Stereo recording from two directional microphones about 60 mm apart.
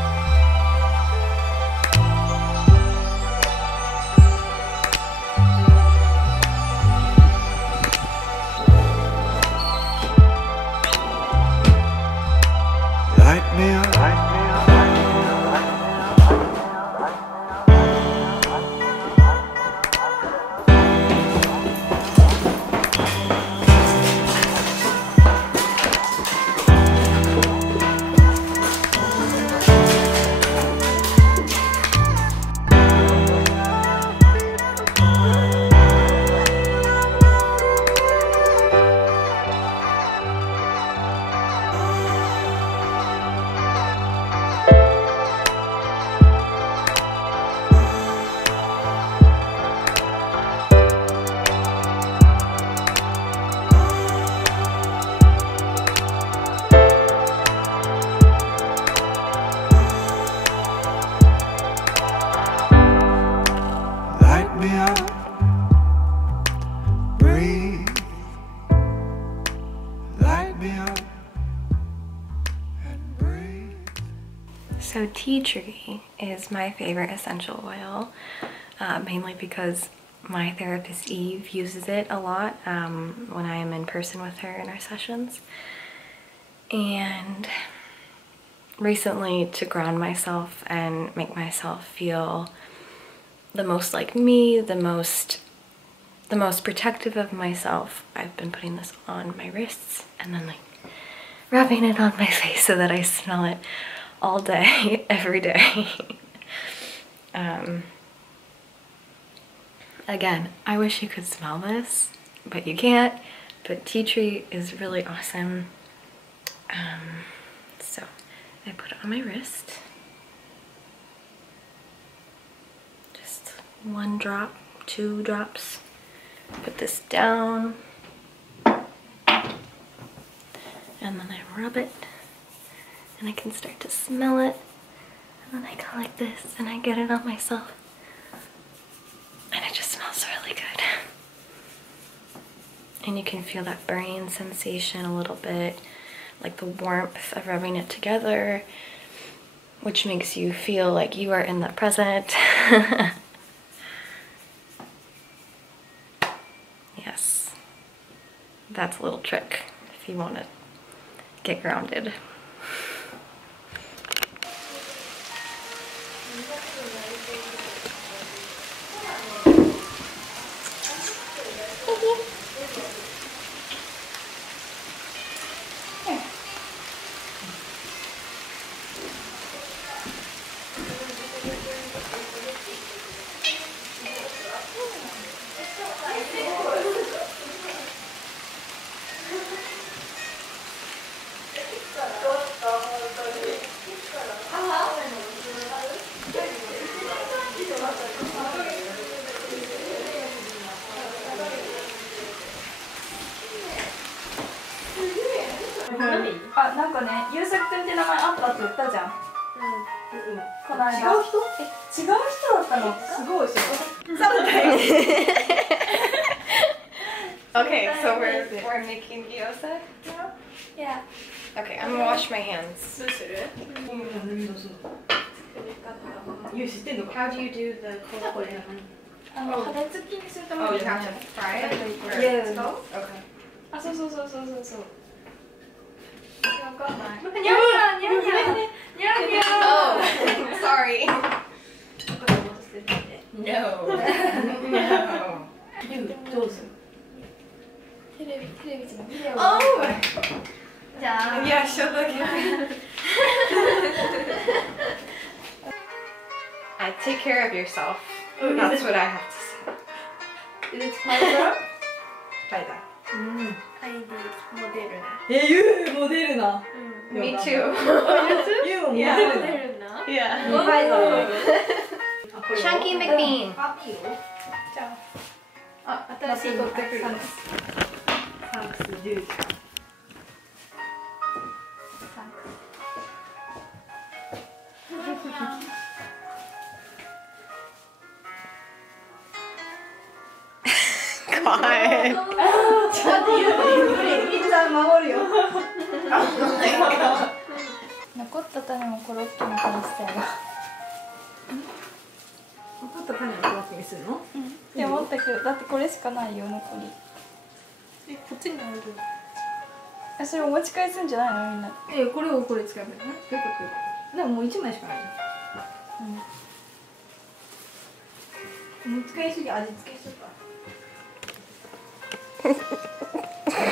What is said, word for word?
Light me up, light me up, light me me up, breathe, light me up and breathe. So tea tree is my favorite essential oil, uh, mainly because my therapist Eve uses it a lot um, when I am in person with her in our sessions. And recently, to ground myself and make myself feel the most like me, the most the most protective of myself, I've been putting this on my wrists and then like rubbing it on my face so that I smell it all day, every day. um, again, I wish you could smell this, but you can't. But tea tree is really awesome. Um, so I put it on my wrist. One drop, two drops. Put this down and then I rub it and I can start to smell it, and then I go like this and I get it on myself and it just smells really good. And you can feel that burning sensation a little bit, like the warmth of rubbing it together, which makes you feel like you are in the present. Yes, that's a little trick if you want to get grounded. あ、なんかね、ゆうさくくんって名前あったって言ったじゃん。うん。この間。違う人？え、違う人だったの？すごいすごい。Okay, so we're we're making gyoza now. Yeah. Okay, I'm gonna wash my hands. どうする？ゆう知ってんのか？ How do you do the cold? あの肌付きにするために。Oh, you have to fry it. Yeah. Okay. あ、そうそうそうそうそうそう。わかんない。にゃんにゃんにゃんにゃんにゃんにゃん。Oh, sorry. No. No. ゆうどうする？テレビテレビじゃない。ビデオ。Oh. じゃあ。いや、ちょっとだけ。I take care of yourself. That's what I have to say. Is it Spider? Spider. うん。アイディモデルナ。え、ゆうモデルナ。Me too. ゆうもモデルナ。Yeah. Chunky McBean. あ、いいよ。じゃあ。あ、新しいコップ来る。サンクスジュース。サンクス。God. ちゃんと言うのに、みっちゃん守るよ。残った種もコロッケにしたいな。残った種もコロッケにするの？うん。って思ったけど、だってこれしかないよ、残り。え、こっちにある。え、それお持ち帰すんじゃないのみんな。え、これをこれ使えばいいの？どういうこと？でももう一枚しかないじゃん。うん。持ち帰りすぎ味付けしとくか。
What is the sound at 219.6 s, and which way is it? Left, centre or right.
A woman's voice, centre.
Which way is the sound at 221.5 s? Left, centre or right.
Centre.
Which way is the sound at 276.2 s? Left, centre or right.
Right.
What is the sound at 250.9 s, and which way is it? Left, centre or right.
A woman's voice, centre.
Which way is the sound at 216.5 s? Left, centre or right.
Left.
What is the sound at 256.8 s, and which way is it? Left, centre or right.
Speech, centre.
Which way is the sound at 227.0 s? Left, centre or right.
Centre.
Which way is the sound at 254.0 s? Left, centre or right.
Centre.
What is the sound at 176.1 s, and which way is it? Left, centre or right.
Music, centre.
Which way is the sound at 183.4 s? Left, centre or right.
Centre.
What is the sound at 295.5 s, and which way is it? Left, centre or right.
Music, centre.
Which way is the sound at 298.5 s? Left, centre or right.
Centre.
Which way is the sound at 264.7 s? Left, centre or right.
Centre.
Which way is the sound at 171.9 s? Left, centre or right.
Centre.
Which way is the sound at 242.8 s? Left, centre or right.
Centre.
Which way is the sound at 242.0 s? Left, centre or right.
Centre.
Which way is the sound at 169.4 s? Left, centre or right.
Centre.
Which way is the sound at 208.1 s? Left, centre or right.
Centre.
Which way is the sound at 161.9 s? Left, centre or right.
Centre.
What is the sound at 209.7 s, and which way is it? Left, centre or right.
Speech, centre.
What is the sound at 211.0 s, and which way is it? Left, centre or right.
A woman's voice, centre.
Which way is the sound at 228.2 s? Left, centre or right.
Centre.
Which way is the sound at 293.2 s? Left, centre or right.
Centre.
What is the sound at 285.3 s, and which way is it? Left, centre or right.
Music, centre.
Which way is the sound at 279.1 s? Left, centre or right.
Centre.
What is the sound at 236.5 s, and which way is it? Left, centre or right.
Dishes, centre.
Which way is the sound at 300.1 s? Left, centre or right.
Centre.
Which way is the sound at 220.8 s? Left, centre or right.
Centre.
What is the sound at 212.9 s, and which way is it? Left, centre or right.
Speech, centre.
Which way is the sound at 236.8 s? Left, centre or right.
Centre.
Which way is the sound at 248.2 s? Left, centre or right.
Centre.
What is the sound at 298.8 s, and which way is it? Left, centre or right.
Speech, centre.